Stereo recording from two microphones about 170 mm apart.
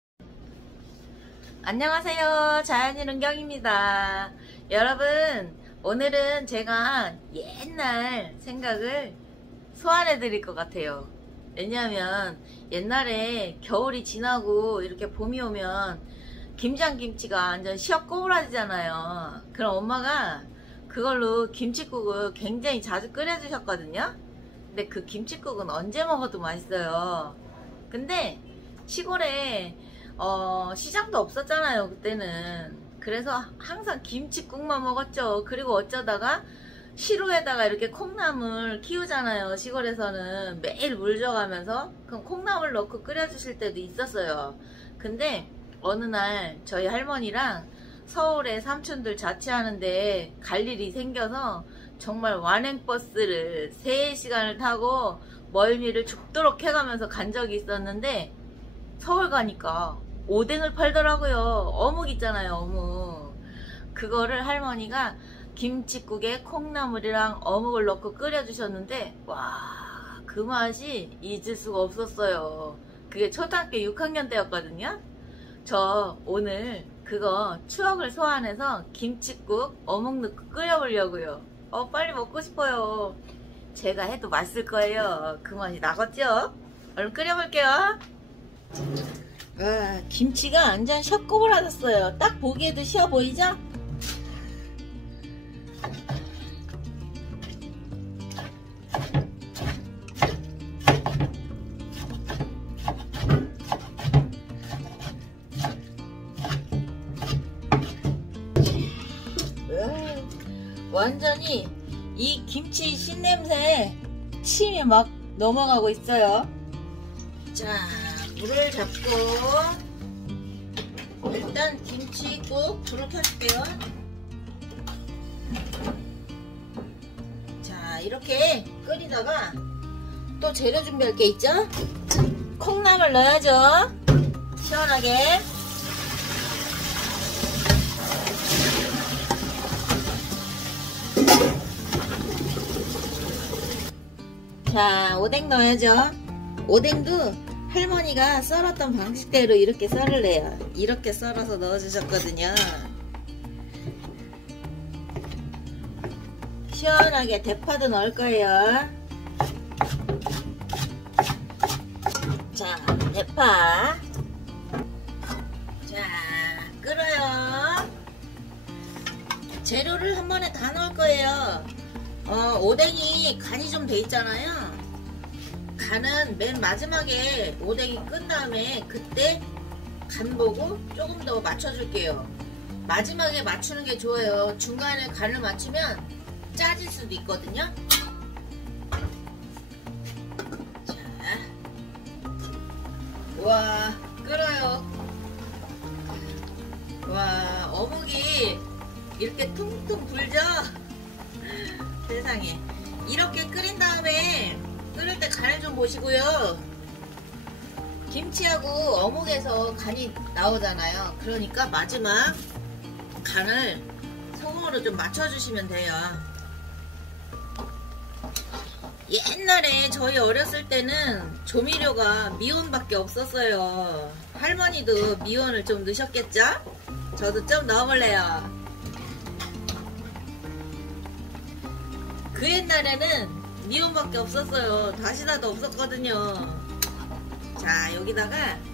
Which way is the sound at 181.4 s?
85° left.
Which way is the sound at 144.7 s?
35° left (ahead or behind).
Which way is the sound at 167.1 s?
90° left.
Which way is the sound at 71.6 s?
10° left (ahead or behind).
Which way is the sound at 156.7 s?
35° left (ahead or behind).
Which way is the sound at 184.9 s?
75° left (ahead or behind).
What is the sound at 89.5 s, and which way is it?
Speech, 65° left (ahead or behind).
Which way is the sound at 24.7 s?
5° left (ahead or behind).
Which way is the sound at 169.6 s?
80° left.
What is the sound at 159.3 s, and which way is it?
Chopping, centre (ahead or behind).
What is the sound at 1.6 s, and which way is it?
A woman's voice, 5° left (ahead or behind).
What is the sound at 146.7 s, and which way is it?
Speech, 60° left (ahead or behind).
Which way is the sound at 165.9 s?
75° left (ahead or behind).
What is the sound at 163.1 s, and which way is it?
Speech, 35° left (ahead or behind).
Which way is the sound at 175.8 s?
90° left.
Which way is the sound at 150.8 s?
90° left.